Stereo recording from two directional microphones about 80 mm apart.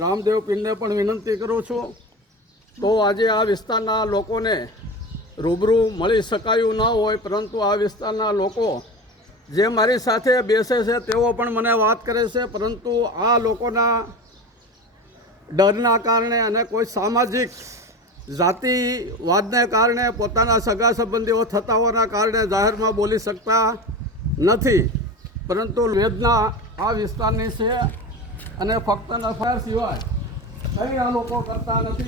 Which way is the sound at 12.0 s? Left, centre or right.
Right.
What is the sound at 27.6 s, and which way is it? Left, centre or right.
Speech, right.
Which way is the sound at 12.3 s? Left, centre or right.
Right.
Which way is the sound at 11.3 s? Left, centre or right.
Right.